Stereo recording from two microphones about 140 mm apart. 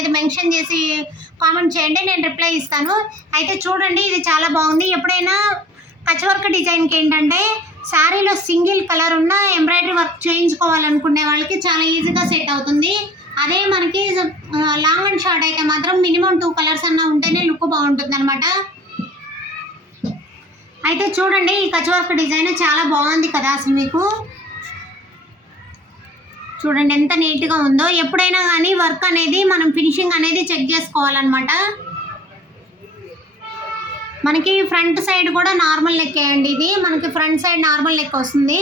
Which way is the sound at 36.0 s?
25° right (ahead or behind).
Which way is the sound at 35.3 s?
5° left (ahead or behind).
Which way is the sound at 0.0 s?
30° right (ahead or behind).